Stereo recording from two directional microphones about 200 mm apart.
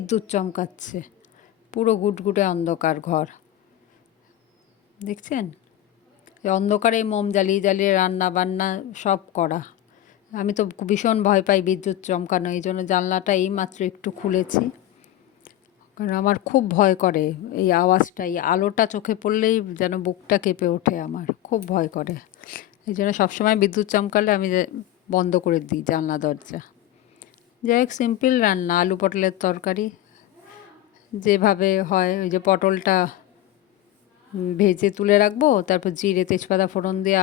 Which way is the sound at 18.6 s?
40° left (ahead or behind).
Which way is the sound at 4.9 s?
40° left (ahead or behind).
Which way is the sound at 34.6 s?
40° left (ahead or behind).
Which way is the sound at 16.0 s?
45° left (ahead or behind).